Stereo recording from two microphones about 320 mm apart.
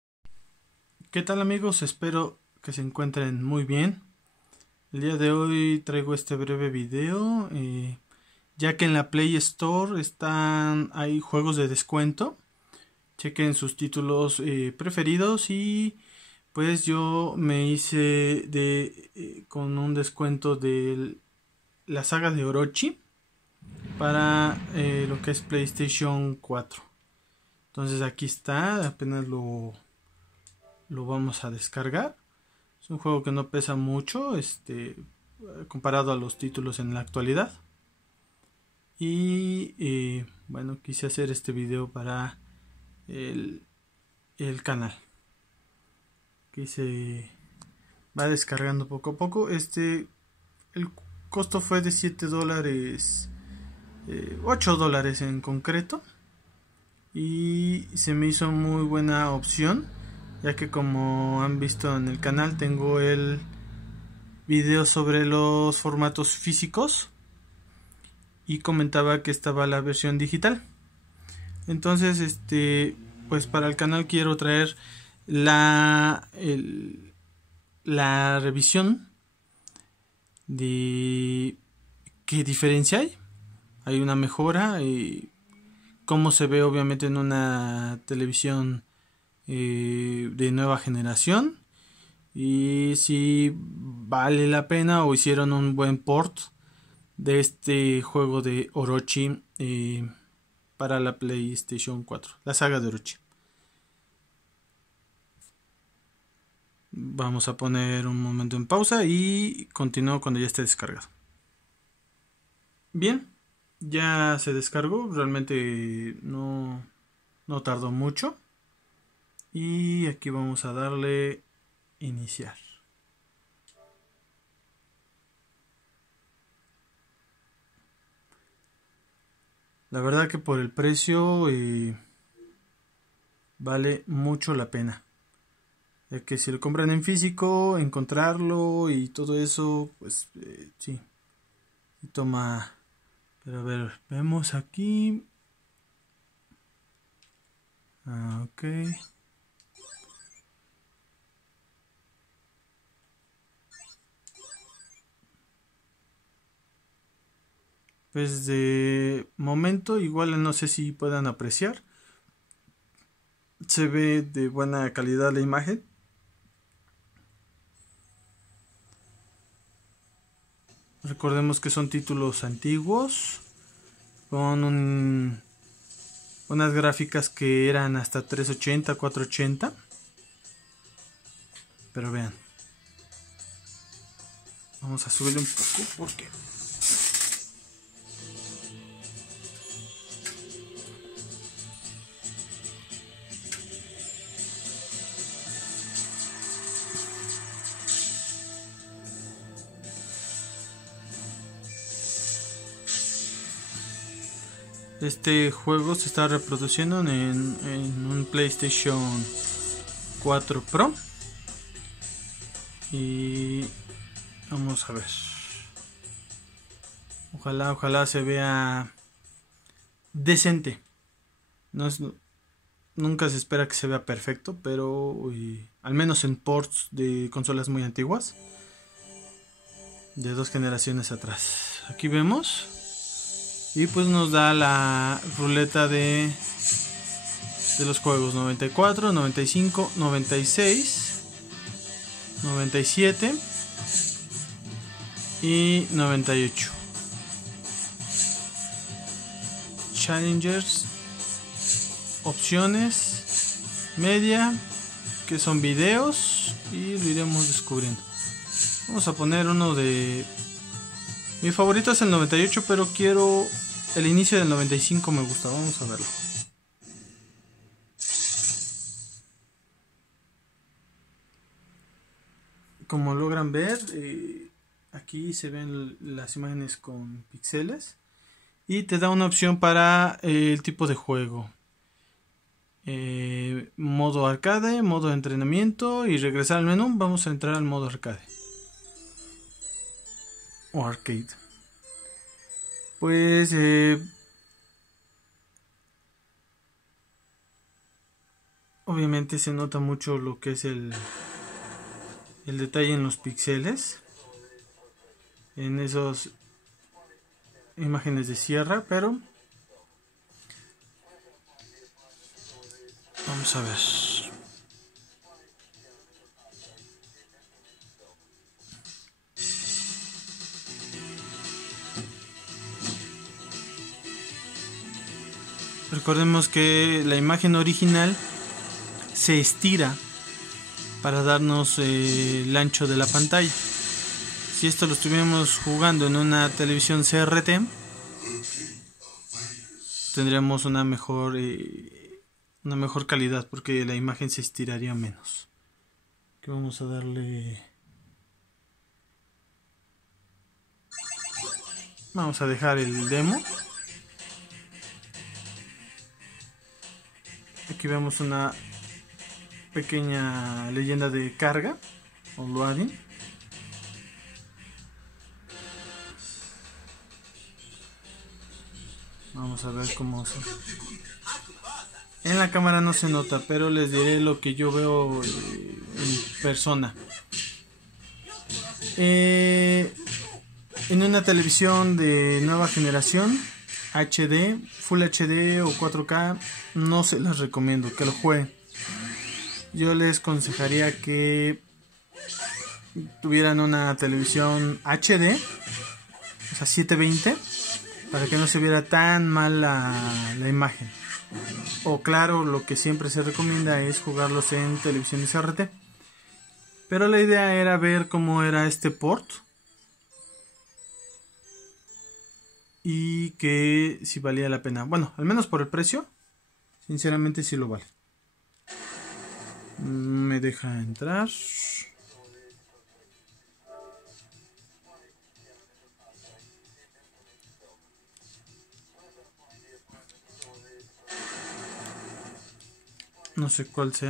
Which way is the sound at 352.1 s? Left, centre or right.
Centre.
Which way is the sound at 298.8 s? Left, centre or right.
Centre.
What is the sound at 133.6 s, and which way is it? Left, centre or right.
Speech, centre.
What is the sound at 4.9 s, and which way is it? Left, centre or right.
Speech, centre.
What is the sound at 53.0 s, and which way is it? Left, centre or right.
Speech, right.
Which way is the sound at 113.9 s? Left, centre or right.
Centre.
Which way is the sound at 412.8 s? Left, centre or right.
Centre.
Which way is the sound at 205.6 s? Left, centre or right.
Centre.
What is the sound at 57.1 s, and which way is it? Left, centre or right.
Speech, centre.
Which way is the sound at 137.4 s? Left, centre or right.
Centre.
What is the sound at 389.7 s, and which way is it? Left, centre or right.
Speech, centre.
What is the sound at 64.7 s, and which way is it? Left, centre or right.
Speech, centre.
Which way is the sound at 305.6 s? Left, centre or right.
Centre.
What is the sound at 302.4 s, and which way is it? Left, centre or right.
Speech, centre.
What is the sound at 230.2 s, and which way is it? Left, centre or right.
Speech, centre.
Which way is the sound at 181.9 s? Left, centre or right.
Centre.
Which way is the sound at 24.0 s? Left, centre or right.
Centre.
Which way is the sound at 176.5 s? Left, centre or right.
Centre.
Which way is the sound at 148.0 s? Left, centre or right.
Centre.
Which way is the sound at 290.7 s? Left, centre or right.
Centre.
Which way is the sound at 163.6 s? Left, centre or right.
Centre.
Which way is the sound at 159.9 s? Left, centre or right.
Centre.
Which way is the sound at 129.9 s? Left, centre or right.
Centre.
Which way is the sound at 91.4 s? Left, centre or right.
Centre.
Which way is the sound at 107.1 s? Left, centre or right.
Centre.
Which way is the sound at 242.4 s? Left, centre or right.
Centre.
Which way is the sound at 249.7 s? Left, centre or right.
Centre.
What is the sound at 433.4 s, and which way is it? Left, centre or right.
Speech, centre.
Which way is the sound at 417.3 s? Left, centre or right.
Left.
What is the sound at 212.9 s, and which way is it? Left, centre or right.
Speech, centre.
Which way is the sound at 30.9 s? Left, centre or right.
Centre.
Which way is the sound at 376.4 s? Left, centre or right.
Centre.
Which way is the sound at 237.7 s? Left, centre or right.
Centre.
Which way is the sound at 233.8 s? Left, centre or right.
Centre.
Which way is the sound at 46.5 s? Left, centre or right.
Centre.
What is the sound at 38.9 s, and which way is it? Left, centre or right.
Speech, centre.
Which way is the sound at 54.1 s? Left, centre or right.
Centre.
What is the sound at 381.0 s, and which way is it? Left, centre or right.
Speech, centre.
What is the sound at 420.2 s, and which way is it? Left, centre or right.
Speech, left.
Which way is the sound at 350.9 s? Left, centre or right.
Centre.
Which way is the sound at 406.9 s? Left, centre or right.
Centre.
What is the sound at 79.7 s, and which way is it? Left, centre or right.
Clicking, centre.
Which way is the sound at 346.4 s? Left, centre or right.
Left.